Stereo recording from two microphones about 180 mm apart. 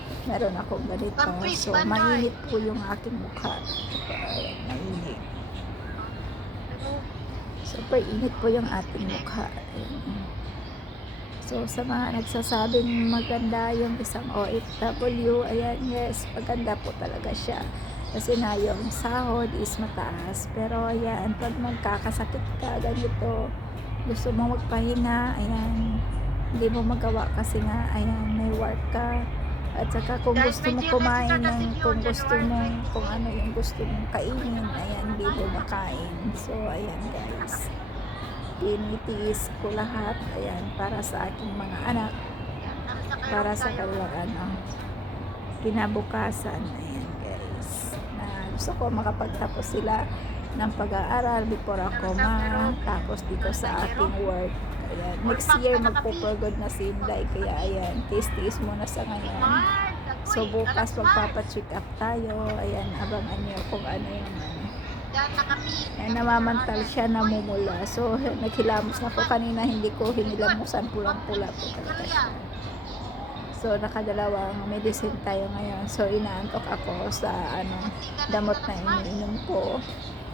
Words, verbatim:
Meron akong ganito. So, mainit po yung aking mukha. Ayan, mainit. Super init po yung ating mukha. Ayan. So, sa mga nagsasabing maganda yung isang O F W, ayan, yes, maganda po talaga siya. Kasi na yung sahod is mataas. Pero, ayan, pag magkakasakit ka, ganito, gusto mo magpahinga, ayan, hindi mo magawa kasi nga, ayan, may work ka. At saka kung gusto mo kumain ng, kung gusto mo, kung ano yung gusto mong kainin, ayan, hindi mo makain. So, ayan guys. Tinitiis ko lahat, ayan, para sa aking mga anak, para sa kanilang ano, kinabukasan, ayan guys, na gusto ko makapagtapos sila ng pag-aaral before ako matapos dito sa aking work. Ayan, next year magpo-for-good na si Inday, kaya ayan, tiis-tiis muna sa ngayon. So bukas magpapacheck up tayo, ayan, abangan niyo kung ano yung ano. Ayan, namamantal siya, namumula. So, naghilamos na po kanina, hindi ko hinilamusan, pulang-pula po talaga siya. So, nakadalawang medicine tayo ngayon. So, inaantok ako sa ano, damot na iniinom ko.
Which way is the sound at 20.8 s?
20° left (ahead or behind).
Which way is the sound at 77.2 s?
15° left (ahead or behind).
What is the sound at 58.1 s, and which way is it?
Speech, 25° left (ahead or behind).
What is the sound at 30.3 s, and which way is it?
Speech, 55° right (ahead or behind).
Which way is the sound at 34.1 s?
20° left (ahead or behind).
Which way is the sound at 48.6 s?
20° left (ahead or behind).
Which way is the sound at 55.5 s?
50° right (ahead or behind).